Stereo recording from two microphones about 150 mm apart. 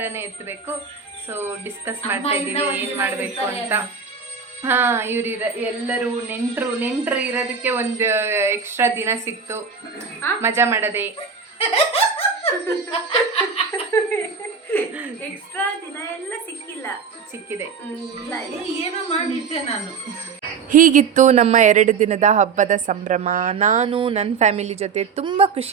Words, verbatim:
ಎತ್ತಬೇಕು. So discuss ಮಾಡ್ತಾ ಇದ್ದೀವಿ ಏನು ಮಾಡಬೇಕು ಅಂತ. ಹಾಂ, ಇವ್ರು ಇರ ಎಲ್ಲರೂ ನೆಂಟರು ನೆಂಟರು ಇರೋದಕ್ಕೆ ಒಂದು ಎಕ್ಸ್ಟ್ರಾ ದಿನ ಸಿಕ್ತು, ಮಜಾ ಮಾಡೋದೆ. ಎಕ್ಸ್ಟ್ರಾ ದಿನ ಎಲ್ಲ ಸಿಕ್ಕಿಲ್ಲ, ಸಿಕ್ಕಿದೆ ಏನೋ ಮಾಡಿಟ್ಟೆ ನಾನು. ಹೀಗಿತ್ತು ನಮ್ಮ ಎರಡು ದಿನದ ಹಬ್ಬದ ಸಂಭ್ರಮ. ನಾನು ನನ್ನ ಫ್ಯಾಮಿಲಿ ಜೊತೆ ತುಂಬ ಖುಷಿ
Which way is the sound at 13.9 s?
20° left (ahead or behind).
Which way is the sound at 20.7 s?
60° right (ahead or behind).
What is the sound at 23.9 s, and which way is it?
Speech, 35° right (ahead or behind).